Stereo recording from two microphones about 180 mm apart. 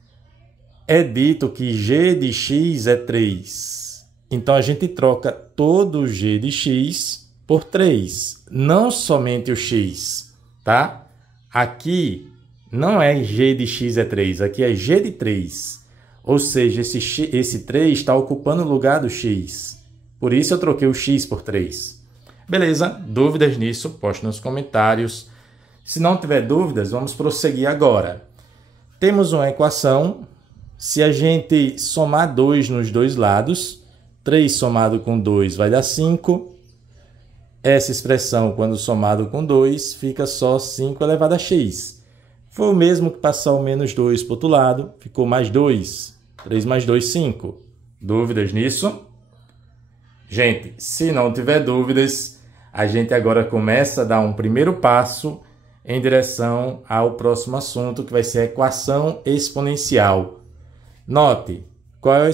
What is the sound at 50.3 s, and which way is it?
Speech, 15° right (ahead or behind).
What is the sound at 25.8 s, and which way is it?
Speech, 10° right (ahead or behind).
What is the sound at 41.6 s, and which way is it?
Speech, 15° right (ahead or behind).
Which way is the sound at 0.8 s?
15° right (ahead or behind).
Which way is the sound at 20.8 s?
15° right (ahead or behind).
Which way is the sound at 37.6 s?
15° right (ahead or behind).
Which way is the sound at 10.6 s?
10° right (ahead or behind).